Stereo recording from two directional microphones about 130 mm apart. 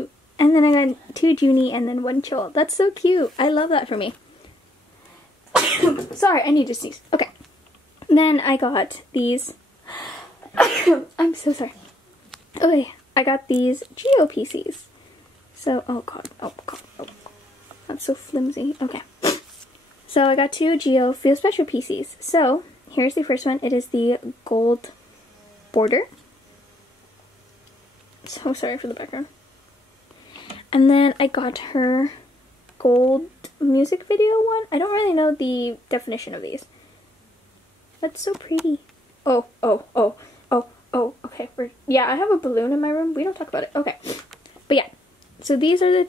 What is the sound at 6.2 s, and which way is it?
Speech, 30° left (ahead or behind).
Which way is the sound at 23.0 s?
30° left (ahead or behind).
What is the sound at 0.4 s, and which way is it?
Speech, 35° left (ahead or behind).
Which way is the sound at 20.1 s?
45° left (ahead or behind).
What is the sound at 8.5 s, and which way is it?
Speech, 30° left (ahead or behind).